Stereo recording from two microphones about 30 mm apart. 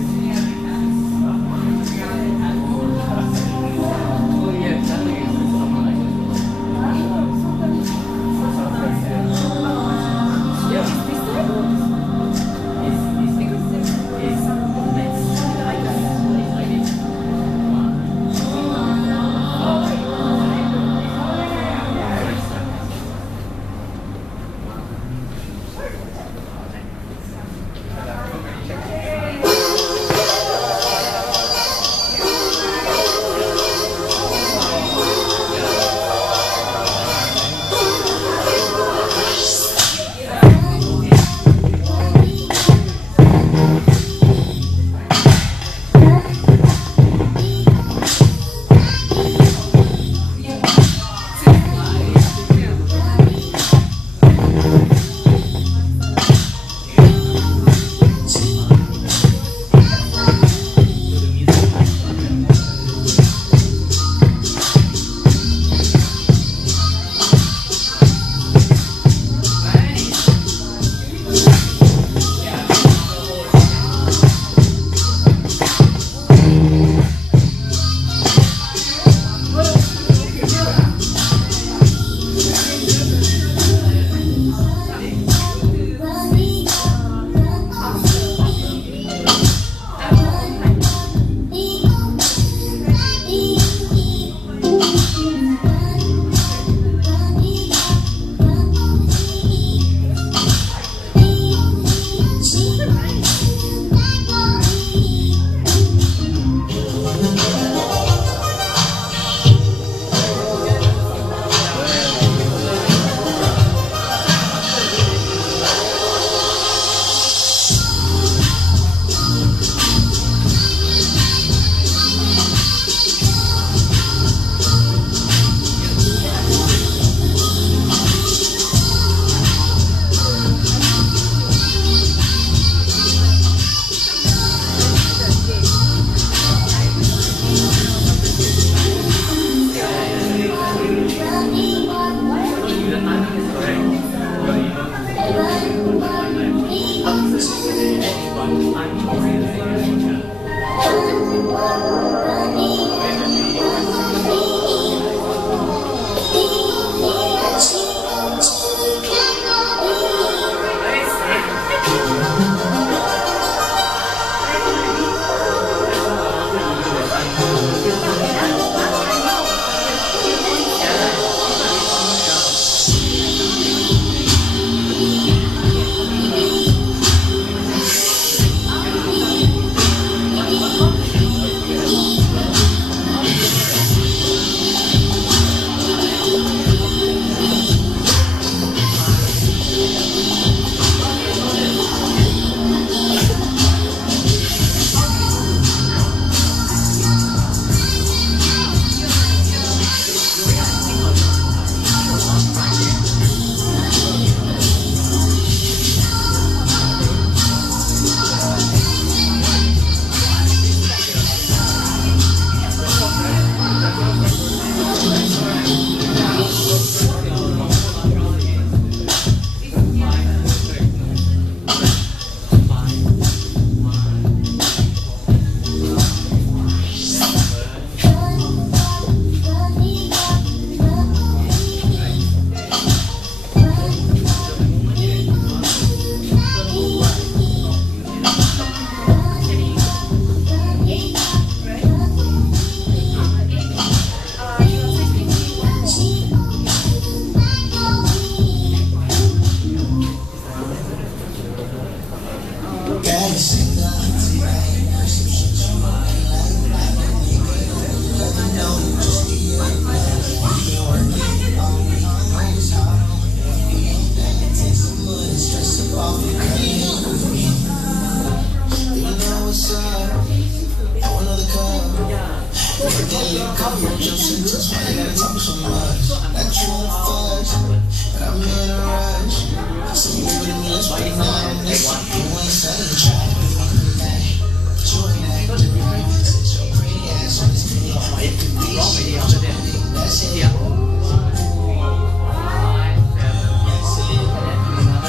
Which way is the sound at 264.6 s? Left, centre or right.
Right.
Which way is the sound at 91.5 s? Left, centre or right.
Right.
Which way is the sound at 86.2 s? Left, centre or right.
Right.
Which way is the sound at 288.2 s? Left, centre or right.
Right.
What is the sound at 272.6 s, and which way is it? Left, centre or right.
Speech, centre.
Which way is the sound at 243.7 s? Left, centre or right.
Right.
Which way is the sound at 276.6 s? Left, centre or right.
Right.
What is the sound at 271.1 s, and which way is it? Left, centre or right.
Music, right.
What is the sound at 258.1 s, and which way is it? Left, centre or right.
Music, centre.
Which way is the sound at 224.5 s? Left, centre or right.
Right.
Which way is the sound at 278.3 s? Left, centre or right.
Right.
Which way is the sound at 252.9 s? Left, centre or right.
Centre.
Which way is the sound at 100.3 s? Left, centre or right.
Right.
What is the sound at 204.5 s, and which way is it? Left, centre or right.
Music, centre.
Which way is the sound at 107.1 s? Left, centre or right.
Right.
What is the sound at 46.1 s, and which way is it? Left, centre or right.
Music, centre.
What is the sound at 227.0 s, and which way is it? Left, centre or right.
Music, right.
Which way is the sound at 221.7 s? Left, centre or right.
Right.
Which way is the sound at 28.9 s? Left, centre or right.
Right.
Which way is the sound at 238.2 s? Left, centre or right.
Right.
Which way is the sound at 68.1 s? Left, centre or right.
Right.